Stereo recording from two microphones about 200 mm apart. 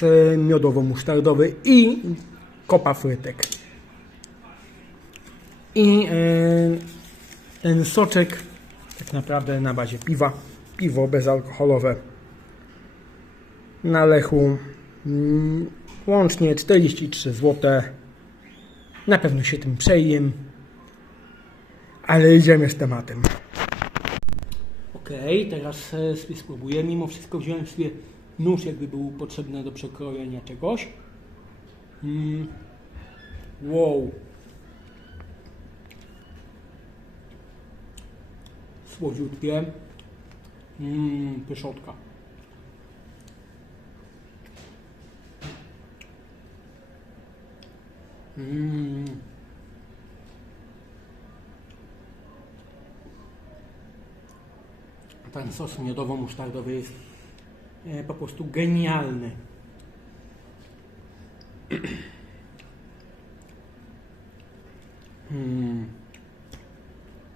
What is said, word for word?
miodowo-musztardowy i kopa frytek. I ten soczek tak naprawdę na bazie piwa, piwo bezalkoholowe na Lechu, łącznie czterdzieści trzy złote. Na pewno się tym przejem, ale idziemy z tematem. Ok, teraz sobie spróbuję. Mimo wszystko wziąłem sobie nóż, jakby był potrzebny do przekrojenia czegoś. Mm. Wow. Słodziutkie. Mm, pyszotka. Mm. Ten sos miodowo-musztardowy jest e, po prostu genialny. Mm.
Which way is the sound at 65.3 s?
5° left (ahead or behind).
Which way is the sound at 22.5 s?
10° left (ahead or behind).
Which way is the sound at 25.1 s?
10° left (ahead or behind).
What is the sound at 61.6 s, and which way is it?
Throat clearing, centre (ahead or behind).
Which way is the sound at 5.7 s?
10° left (ahead or behind).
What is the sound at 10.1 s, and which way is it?
Speech, 15° left (ahead or behind).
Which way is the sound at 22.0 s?
15° left (ahead or behind).